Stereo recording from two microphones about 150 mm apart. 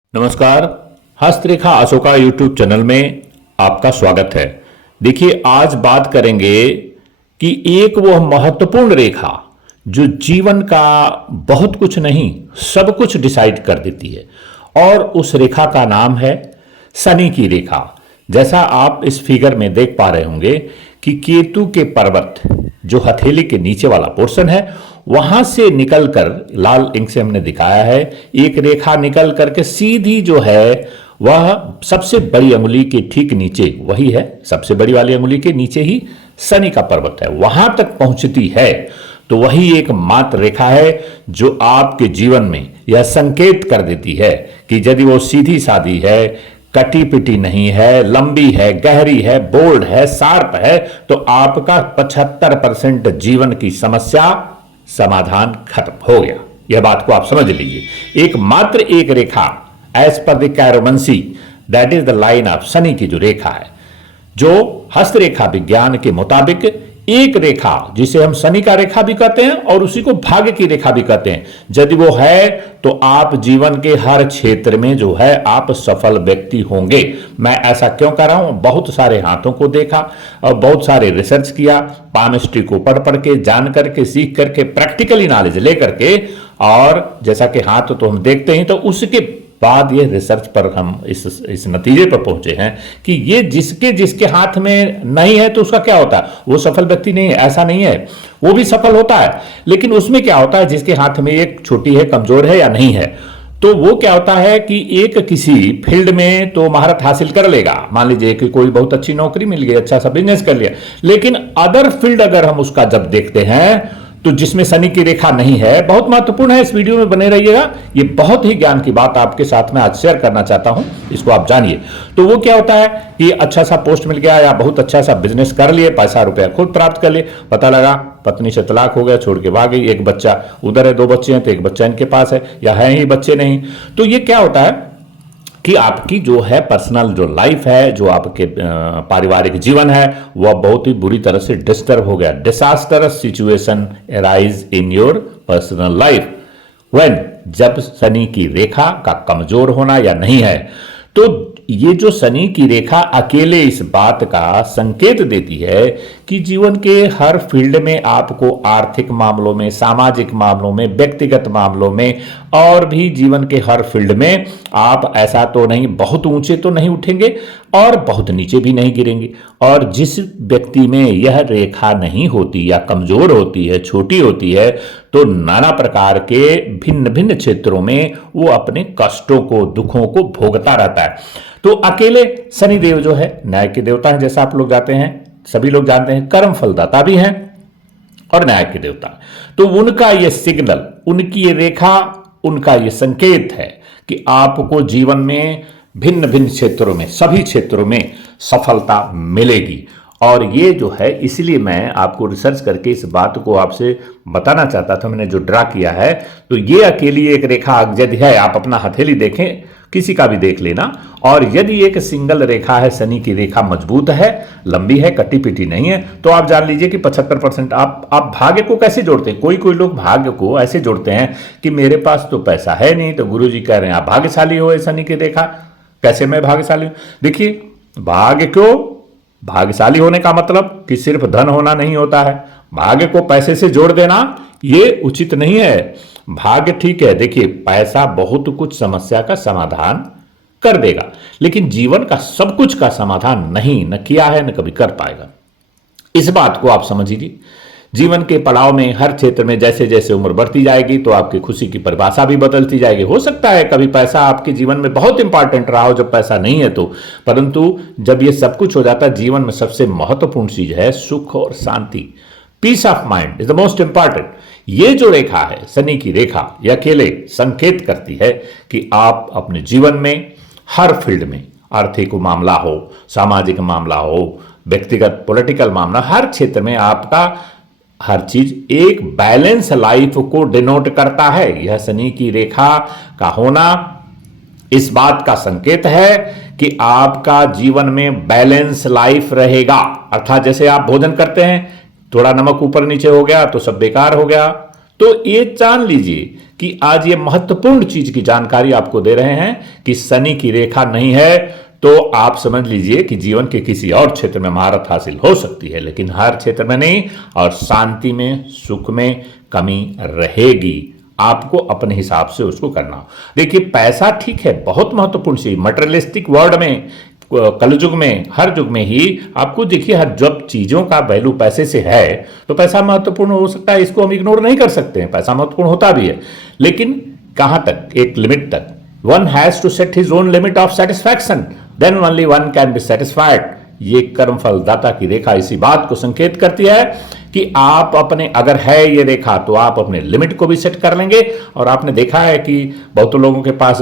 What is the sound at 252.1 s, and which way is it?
A man's voice, 30° right (ahead or behind).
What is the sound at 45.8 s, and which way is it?
A man's voice, 45° right (ahead or behind).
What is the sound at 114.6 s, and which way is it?
A man's voice, 45° right (ahead or behind).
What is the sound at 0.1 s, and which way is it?
A man's voice, 60° right (ahead or behind).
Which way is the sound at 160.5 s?
40° right (ahead or behind).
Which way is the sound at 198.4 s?
30° right (ahead or behind).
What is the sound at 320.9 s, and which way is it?
A man's voice, 30° right (ahead or behind).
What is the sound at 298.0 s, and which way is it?
Speech, 30° right (ahead or behind).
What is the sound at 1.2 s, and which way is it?
A man's voice, 40° right (ahead or behind).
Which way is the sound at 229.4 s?
25° right (ahead or behind).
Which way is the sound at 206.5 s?
20° right (ahead or behind).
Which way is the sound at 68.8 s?
45° right (ahead or behind).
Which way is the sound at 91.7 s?
40° right (ahead or behind).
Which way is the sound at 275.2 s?
30° right (ahead or behind).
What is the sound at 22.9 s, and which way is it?
A man's voice, 50° right (ahead or behind).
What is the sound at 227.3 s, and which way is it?
A man's voice, 20° right (ahead or behind).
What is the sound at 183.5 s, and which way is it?
Speech, 35° right (ahead or behind).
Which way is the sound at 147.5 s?
35° right (ahead or behind).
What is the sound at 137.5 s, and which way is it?
Speech, 45° right (ahead or behind).